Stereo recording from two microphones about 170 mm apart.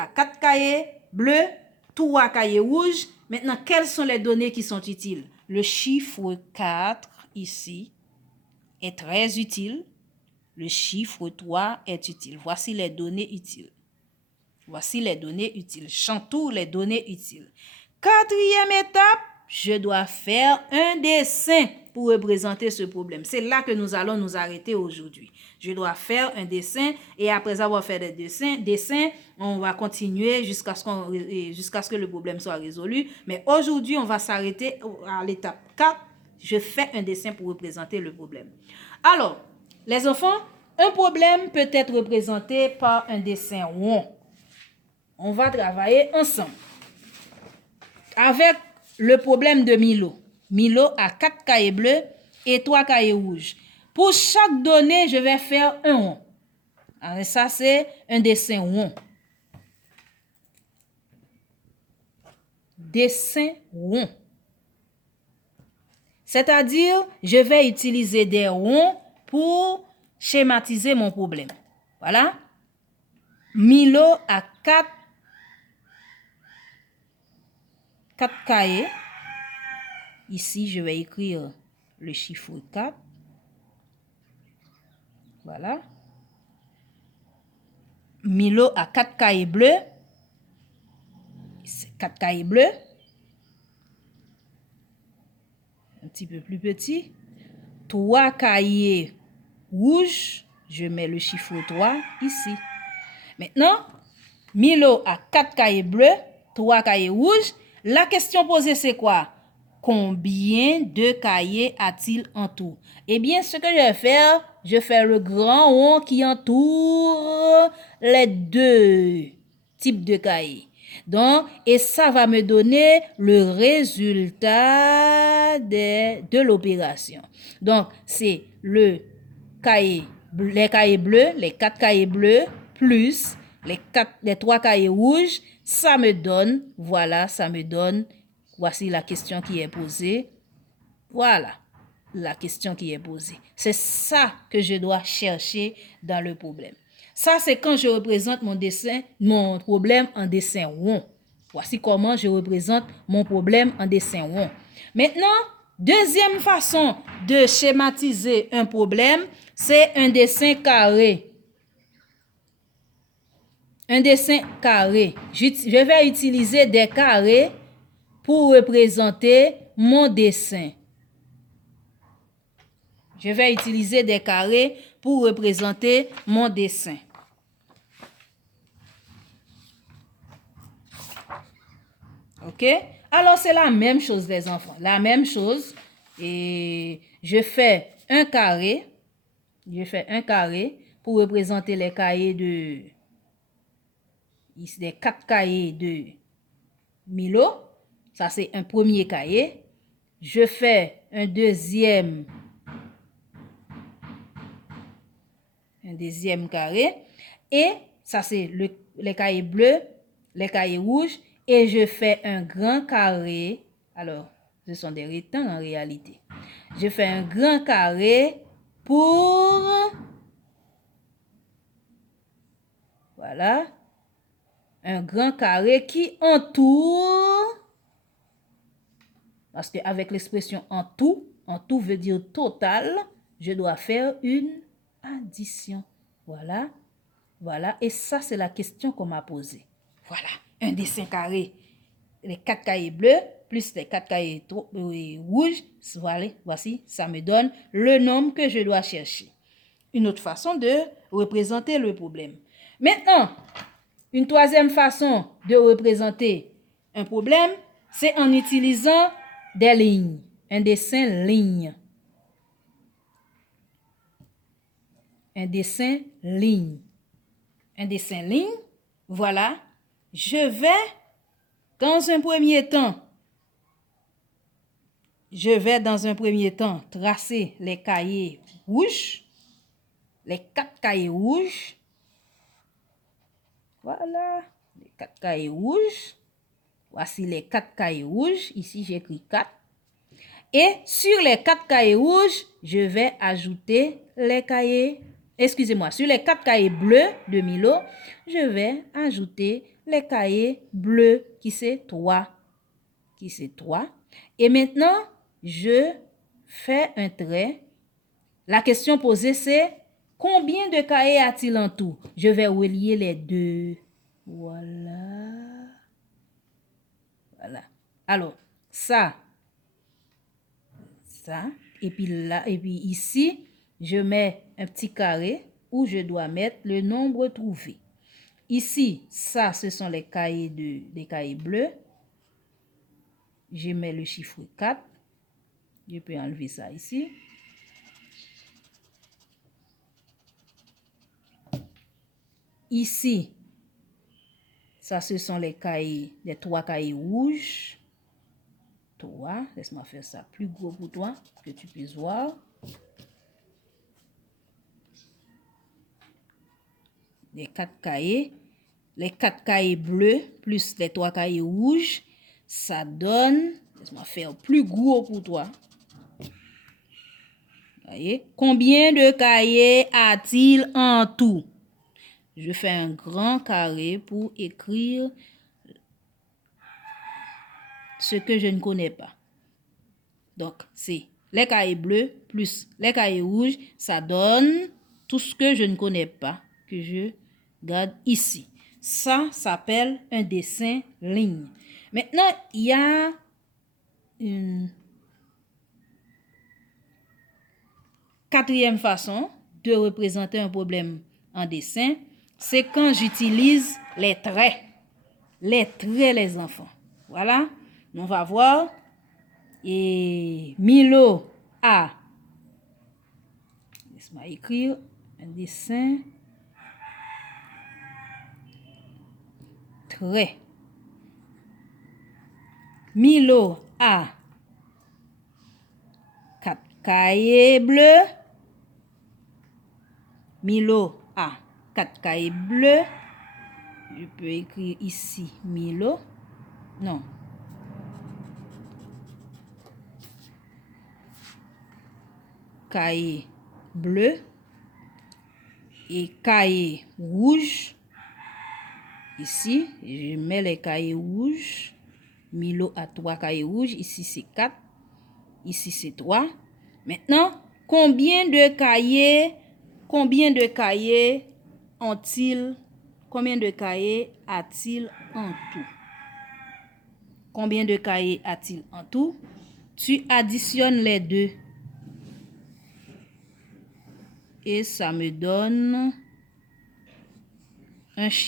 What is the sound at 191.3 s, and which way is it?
Speech, 70° left (ahead or behind).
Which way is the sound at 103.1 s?
60° left (ahead or behind).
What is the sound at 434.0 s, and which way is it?
A woman's voice, 60° left (ahead or behind).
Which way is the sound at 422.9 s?
50° left (ahead or behind).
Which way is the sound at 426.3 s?
55° left (ahead or behind).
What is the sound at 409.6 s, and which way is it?
Speech, 55° left (ahead or behind).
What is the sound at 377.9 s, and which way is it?
Speech, 55° left (ahead or behind).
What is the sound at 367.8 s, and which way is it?
Speech, 60° left (ahead or behind).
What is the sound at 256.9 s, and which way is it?
A woman's voice, 45° left (ahead or behind).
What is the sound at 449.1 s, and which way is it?
A woman's voice, 65° left (ahead or behind).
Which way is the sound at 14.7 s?
45° left (ahead or behind).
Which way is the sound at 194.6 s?
70° left (ahead or behind).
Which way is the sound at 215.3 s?
70° left (ahead or behind).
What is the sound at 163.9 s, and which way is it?
Speech, 70° left (ahead or behind).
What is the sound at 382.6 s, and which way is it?
Speech, 50° left (ahead or behind).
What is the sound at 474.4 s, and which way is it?
Speech, 60° left (ahead or behind).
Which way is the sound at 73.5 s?
50° left (ahead or behind).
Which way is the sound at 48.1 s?
55° left (ahead or behind).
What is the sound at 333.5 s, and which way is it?
Speech, 60° left (ahead or behind).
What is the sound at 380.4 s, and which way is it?
Speech, 55° left (ahead or behind).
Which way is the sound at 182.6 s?
50° left (ahead or behind).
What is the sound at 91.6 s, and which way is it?
A woman's voice, 65° left (ahead or behind).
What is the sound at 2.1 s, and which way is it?
Speech, 45° left (ahead or behind).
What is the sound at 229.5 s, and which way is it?
Speech, 70° left (ahead or behind).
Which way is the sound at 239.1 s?
70° left (ahead or behind).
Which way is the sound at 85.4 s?
50° left (ahead or behind).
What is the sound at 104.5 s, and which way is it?
A woman's voice, 50° left (ahead or behind).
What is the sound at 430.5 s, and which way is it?
A woman's voice, 35° left (ahead or behind).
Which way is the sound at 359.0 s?
55° left (ahead or behind).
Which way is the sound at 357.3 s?
55° left (ahead or behind).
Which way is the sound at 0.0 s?
45° left (ahead or behind).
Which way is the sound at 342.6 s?
65° left (ahead or behind).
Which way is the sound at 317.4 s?
70° left (ahead or behind).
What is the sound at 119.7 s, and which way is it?
A woman's voice, 75° left (ahead or behind).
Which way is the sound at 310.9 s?
70° left (ahead or behind).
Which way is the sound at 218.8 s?
65° left (ahead or behind).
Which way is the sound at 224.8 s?
70° left (ahead or behind).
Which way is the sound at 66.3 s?
60° left (ahead or behind).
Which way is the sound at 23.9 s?
35° left (ahead or behind).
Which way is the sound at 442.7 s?
65° left (ahead or behind).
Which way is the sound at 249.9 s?
45° left (ahead or behind).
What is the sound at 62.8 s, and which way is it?
A woman's voice, 65° left (ahead or behind).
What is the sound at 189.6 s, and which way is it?
A woman's voice, 75° left (ahead or behind).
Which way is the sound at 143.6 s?
70° left (ahead or behind).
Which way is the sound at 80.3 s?
60° left (ahead or behind).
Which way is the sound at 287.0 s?
70° left (ahead or behind).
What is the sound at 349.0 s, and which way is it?
Speech, 60° left (ahead or behind).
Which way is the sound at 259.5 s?
70° left (ahead or behind).